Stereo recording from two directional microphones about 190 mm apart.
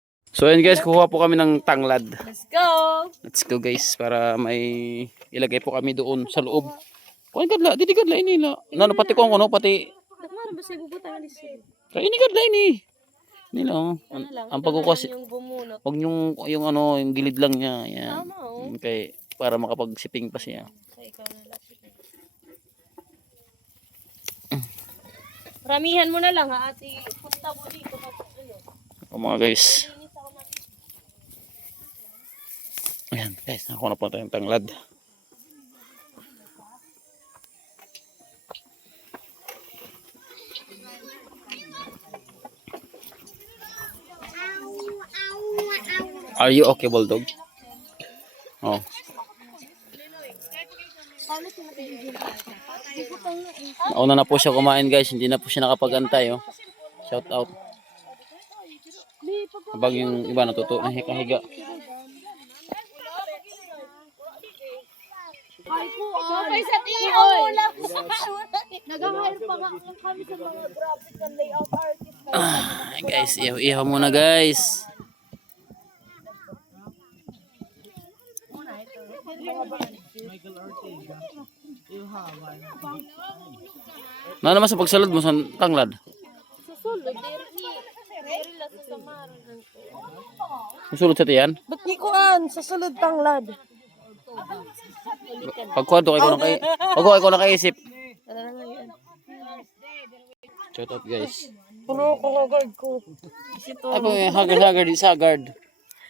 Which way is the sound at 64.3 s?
30° right (ahead or behind).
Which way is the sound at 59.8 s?
5° left (ahead or behind).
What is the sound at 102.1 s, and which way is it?
A child's voice, 30° right (ahead or behind).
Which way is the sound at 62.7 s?
35° right (ahead or behind).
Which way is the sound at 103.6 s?
15° right (ahead or behind).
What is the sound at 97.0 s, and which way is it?
Speech, 20° left (ahead or behind).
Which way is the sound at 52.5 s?
70° left (ahead or behind).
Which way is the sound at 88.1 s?
30° right (ahead or behind).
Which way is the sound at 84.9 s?
Centre (ahead or behind).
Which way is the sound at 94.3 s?
30° right (ahead or behind).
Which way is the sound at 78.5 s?
30° right (ahead or behind).